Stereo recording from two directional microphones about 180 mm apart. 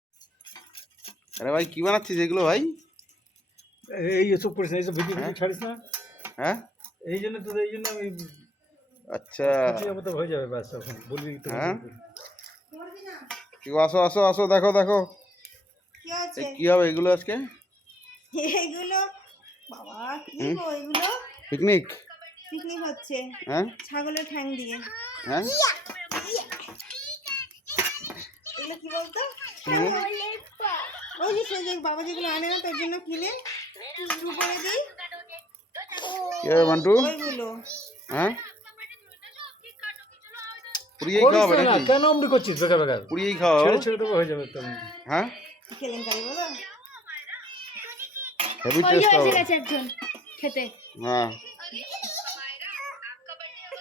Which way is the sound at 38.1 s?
10° left (ahead or behind).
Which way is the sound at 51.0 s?
20° left (ahead or behind).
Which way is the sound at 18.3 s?
50° left (ahead or behind).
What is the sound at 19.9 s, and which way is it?
Speech, 15° left (ahead or behind).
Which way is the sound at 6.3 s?
5° left (ahead or behind).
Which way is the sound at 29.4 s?
15° left (ahead or behind).